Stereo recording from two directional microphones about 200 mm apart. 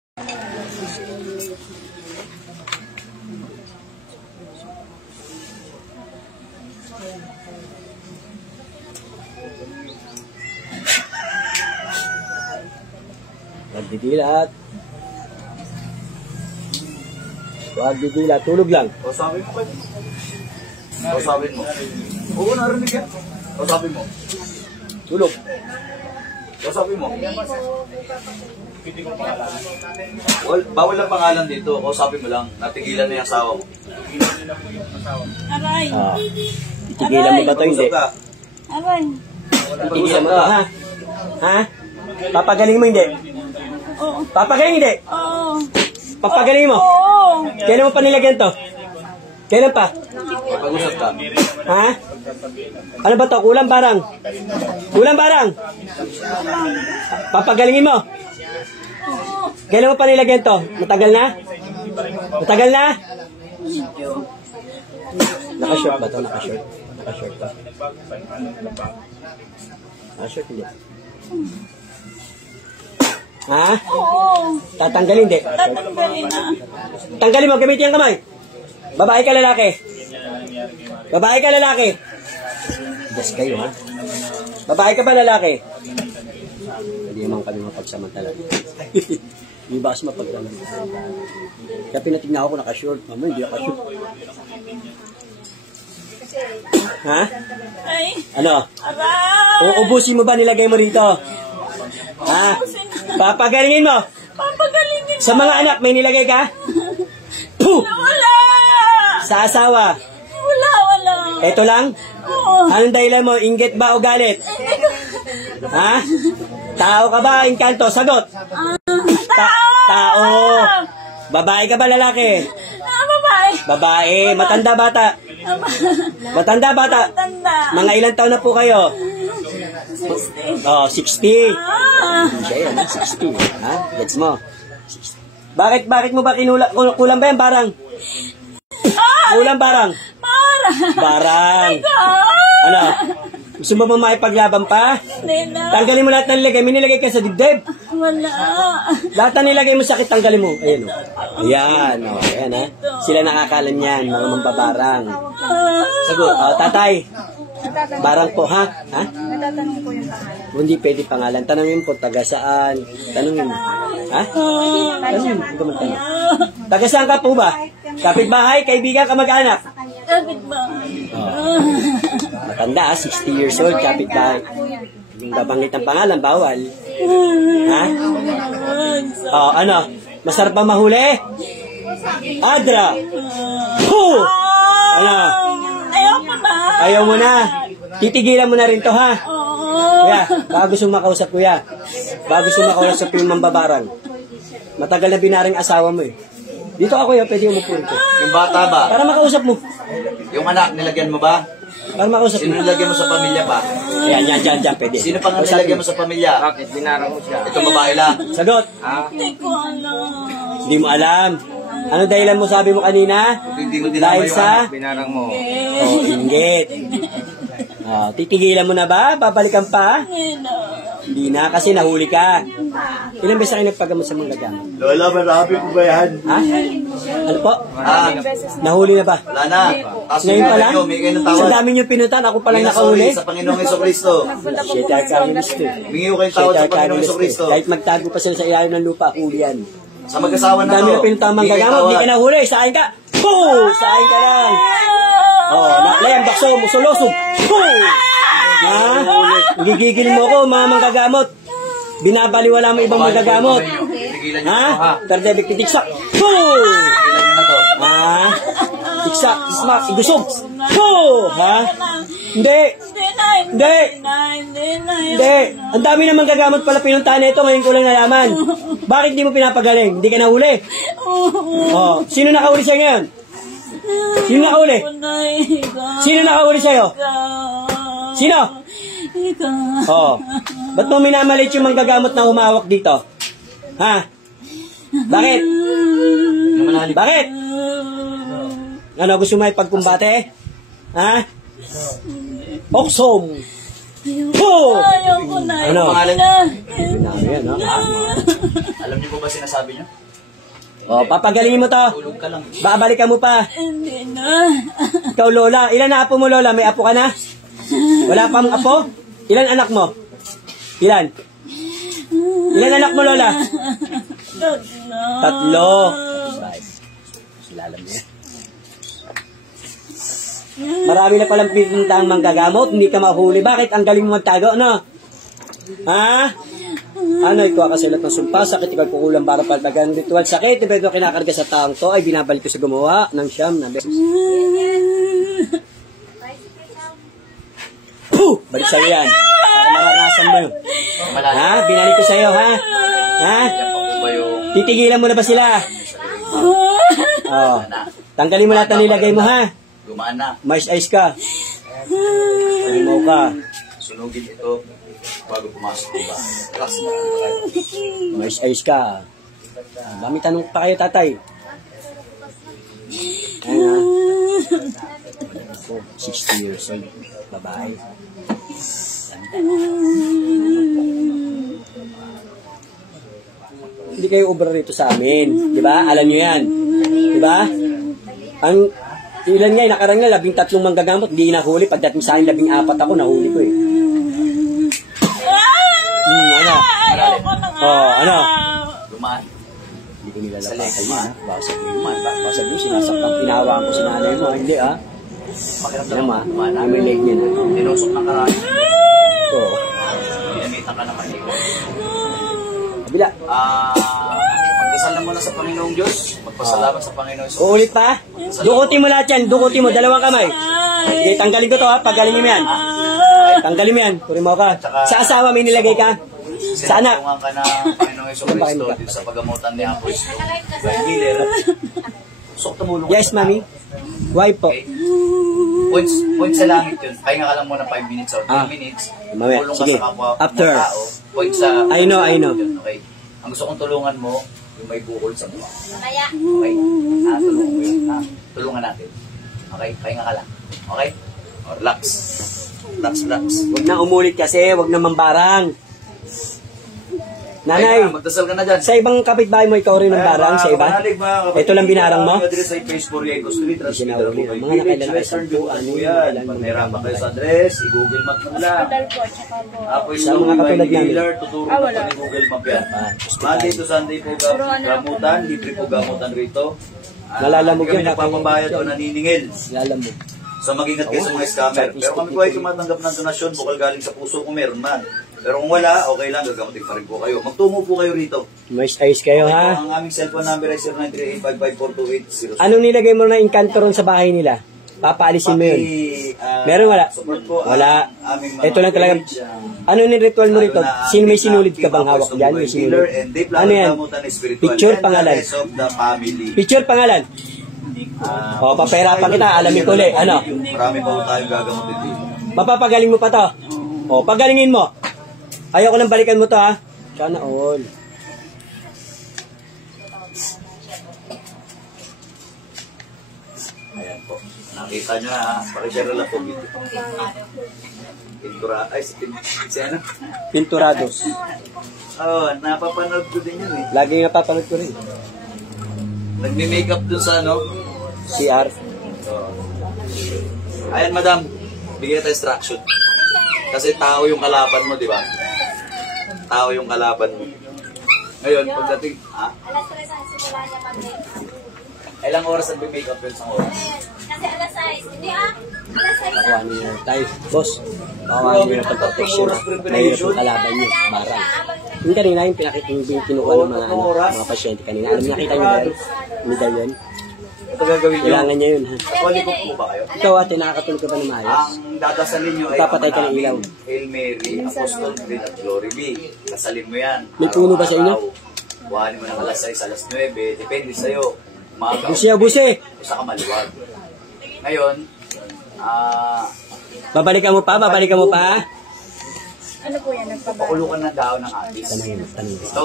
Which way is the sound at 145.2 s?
10° right (ahead or behind).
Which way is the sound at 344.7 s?
30° right (ahead or behind).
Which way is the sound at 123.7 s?
30° right (ahead or behind).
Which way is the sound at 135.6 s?
15° right (ahead or behind).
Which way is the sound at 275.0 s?
10° right (ahead or behind).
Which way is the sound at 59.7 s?
35° right (ahead or behind).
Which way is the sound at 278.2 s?
30° right (ahead or behind).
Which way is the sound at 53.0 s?
30° right (ahead or behind).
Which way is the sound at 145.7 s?
30° right (ahead or behind).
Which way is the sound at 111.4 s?
30° right (ahead or behind).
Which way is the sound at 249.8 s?
30° right (ahead or behind).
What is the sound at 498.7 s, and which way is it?
A man's voice, 30° right (ahead or behind).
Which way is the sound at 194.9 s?
30° right (ahead or behind).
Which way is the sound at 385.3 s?
10° right (ahead or behind).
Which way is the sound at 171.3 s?
15° right (ahead or behind).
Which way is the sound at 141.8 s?
10° right (ahead or behind).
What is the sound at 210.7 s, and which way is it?
Speech, 30° right (ahead or behind).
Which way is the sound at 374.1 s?
25° right (ahead or behind).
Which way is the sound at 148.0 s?
15° right (ahead or behind).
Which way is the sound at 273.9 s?
30° right (ahead or behind).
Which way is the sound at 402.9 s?
20° right (ahead or behind).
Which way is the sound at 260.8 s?
30° right (ahead or behind).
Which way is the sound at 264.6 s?
15° right (ahead or behind).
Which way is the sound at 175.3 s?
30° right (ahead or behind).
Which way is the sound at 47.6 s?
30° right (ahead or behind).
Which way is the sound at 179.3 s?
30° right (ahead or behind).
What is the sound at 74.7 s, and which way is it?
Speech, 30° right (ahead or behind).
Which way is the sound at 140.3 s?
15° right (ahead or behind).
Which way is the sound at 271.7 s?
30° right (ahead or behind).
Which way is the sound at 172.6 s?
30° right (ahead or behind).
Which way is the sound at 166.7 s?
30° right (ahead or behind).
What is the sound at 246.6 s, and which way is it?
A man's voice, 30° right (ahead or behind).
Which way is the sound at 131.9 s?
15° right (ahead or behind).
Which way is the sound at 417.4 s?
10° right (ahead or behind).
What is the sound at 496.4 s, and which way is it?
A man's voice, 35° right (ahead or behind).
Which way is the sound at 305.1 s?
30° right (ahead or behind).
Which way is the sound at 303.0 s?
30° right (ahead or behind).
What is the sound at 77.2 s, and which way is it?
Speech, 30° right (ahead or behind).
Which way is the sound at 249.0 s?
10° right (ahead or behind).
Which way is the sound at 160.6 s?
30° right (ahead or behind).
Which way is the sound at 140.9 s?
30° right (ahead or behind).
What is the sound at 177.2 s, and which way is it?
Speech, 15° right (ahead or behind).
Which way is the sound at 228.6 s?
25° right (ahead or behind).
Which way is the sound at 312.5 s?
25° right (ahead or behind).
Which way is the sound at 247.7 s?
10° right (ahead or behind).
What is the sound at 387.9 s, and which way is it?
Speech, 35° right (ahead or behind).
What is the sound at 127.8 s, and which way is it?
A man's voice, 30° right (ahead or behind).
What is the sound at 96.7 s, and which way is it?
A man's voice, 30° right (ahead or behind).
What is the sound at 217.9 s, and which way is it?
Speech, 30° right (ahead or behind).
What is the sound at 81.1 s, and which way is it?
Speech, 30° right (ahead or behind).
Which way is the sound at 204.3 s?
30° right (ahead or behind).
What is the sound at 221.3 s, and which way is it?
Speech, 25° right (ahead or behind).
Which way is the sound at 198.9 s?
30° right (ahead or behind).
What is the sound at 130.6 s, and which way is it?
A man's voice, 30° right (ahead or behind).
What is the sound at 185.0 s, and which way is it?
Speech, 30° right (ahead or behind).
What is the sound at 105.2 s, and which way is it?
A man's voice, 25° right (ahead or behind).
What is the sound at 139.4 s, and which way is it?
A man's voice, 30° right (ahead or behind).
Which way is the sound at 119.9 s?
30° right (ahead or behind).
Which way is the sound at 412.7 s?
10° right (ahead or behind).